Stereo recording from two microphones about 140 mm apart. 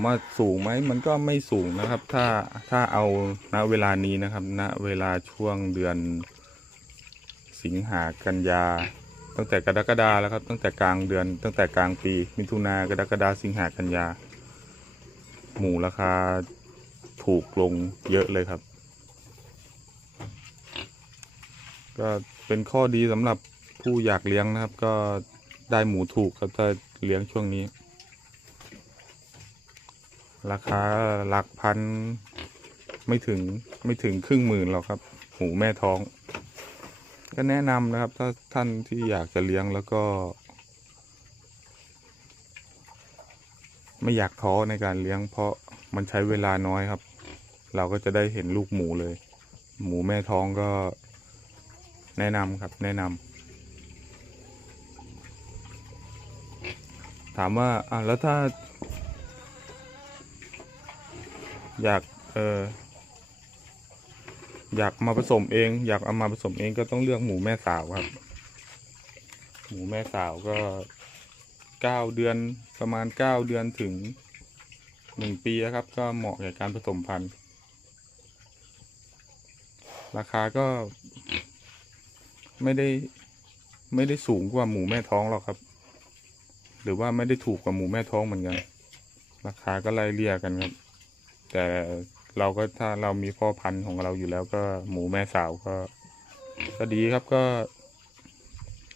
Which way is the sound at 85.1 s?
15° right (ahead or behind).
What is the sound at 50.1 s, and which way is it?
Speech, 20° right (ahead or behind).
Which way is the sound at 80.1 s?
5° left (ahead or behind).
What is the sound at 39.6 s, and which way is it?
Speech, 25° right (ahead or behind).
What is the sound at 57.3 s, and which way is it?
Speech, 10° right (ahead or behind).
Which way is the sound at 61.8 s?
10° right (ahead or behind).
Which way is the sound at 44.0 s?
20° right (ahead or behind).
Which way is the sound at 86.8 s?
5° left (ahead or behind).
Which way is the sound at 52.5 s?
5° right (ahead or behind).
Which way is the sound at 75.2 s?
Centre (ahead or behind).